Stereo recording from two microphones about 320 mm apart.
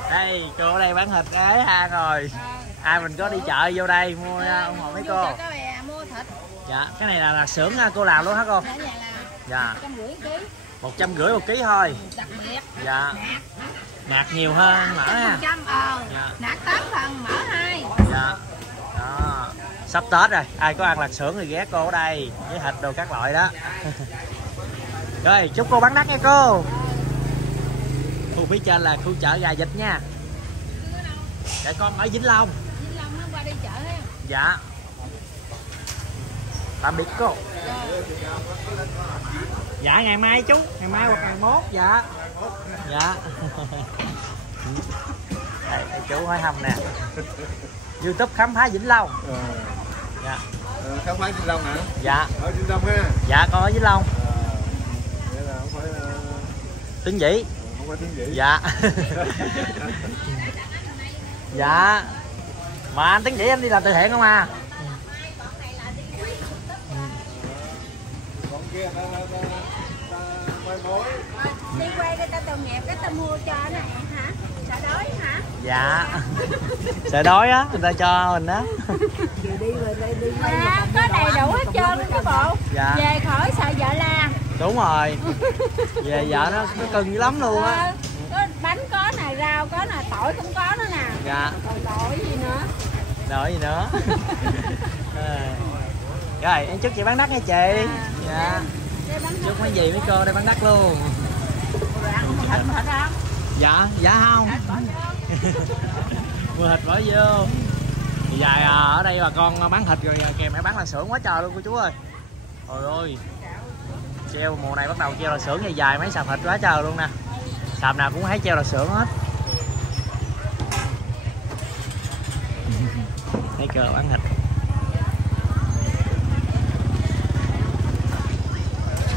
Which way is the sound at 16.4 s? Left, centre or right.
Centre.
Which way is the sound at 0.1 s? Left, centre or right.
Centre.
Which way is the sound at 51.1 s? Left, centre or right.
Centre.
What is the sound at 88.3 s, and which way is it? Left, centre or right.
Vehicle, centre.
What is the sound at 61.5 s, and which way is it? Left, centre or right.
Speech, centre.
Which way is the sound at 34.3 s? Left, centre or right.
Centre.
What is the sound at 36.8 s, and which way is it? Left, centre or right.
Speech, centre.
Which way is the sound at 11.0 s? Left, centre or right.
Centre.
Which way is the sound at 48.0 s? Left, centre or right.
Centre.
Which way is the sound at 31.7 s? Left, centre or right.
Centre.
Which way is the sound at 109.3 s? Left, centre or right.
Left.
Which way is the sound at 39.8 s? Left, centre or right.
Right.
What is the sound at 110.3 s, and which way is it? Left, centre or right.
Speech, centre.